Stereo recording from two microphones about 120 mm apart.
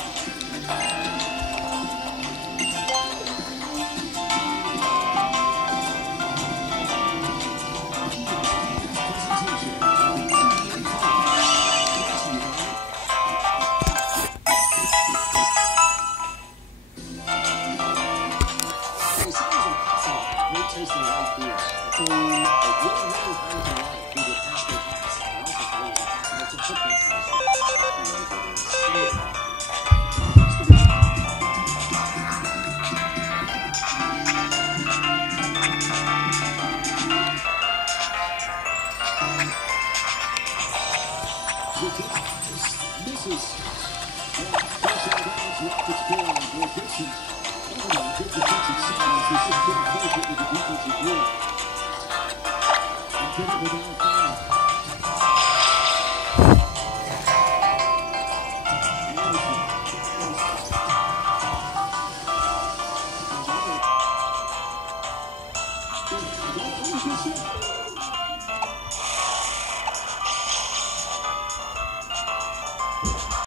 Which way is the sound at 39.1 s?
45° right (ahead or behind).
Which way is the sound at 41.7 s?
45° right (ahead or behind).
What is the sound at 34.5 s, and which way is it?
Music, 60° right (ahead or behind).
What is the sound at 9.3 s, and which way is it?
Music, 50° right (ahead or behind).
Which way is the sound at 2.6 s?
70° right (ahead or behind).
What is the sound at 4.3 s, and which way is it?
Music, 70° right (ahead or behind).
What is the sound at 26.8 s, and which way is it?
Music, 60° right (ahead or behind).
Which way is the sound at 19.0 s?
60° right (ahead or behind).